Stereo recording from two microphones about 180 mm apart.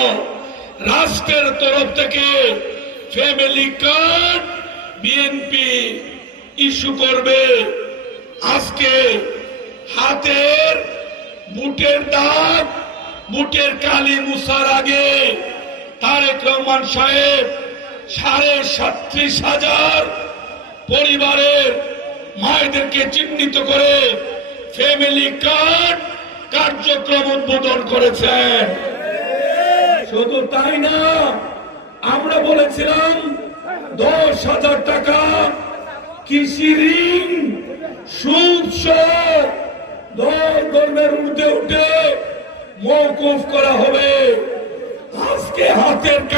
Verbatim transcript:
রাষ্ট্রের তরফ থেকে ফ্যামিলি কার্ড বিএনপি ইস্যু করবে। আজকে হাতের বুটের দাগ বুটের কালি মুছার আগে তারেক রহমান সাহেব সাড়ে সাতত্রিশ হাজার পরিবারের মায়েদেরকে চিহ্নিত করে ফ্যামিলি কার্ড কার্যক্রম উদ্বোধন করেছেন। শুধু তাই না, আমরা বলেছিলাম দশ হাজার টাকা কৃষি ঋণ সুদ সহ দশ ধর্মের ঊর্ধ্বে উঠে মওকুফ করা হবে। আজকে হাতের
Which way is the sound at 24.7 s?
85° left.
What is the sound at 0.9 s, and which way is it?
A man's voice, 90° left.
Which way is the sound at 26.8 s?
90° left.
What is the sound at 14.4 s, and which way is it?
A man's voice, 90° left.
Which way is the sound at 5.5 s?
90° left.